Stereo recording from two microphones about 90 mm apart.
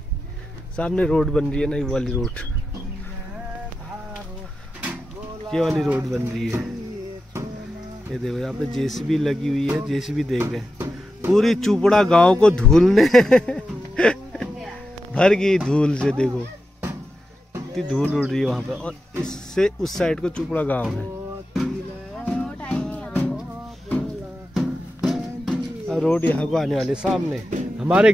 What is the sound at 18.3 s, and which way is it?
Speech, centre (ahead or behind).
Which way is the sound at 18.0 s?
20° right (ahead or behind).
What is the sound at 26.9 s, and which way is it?
Speech, 10° right (ahead or behind).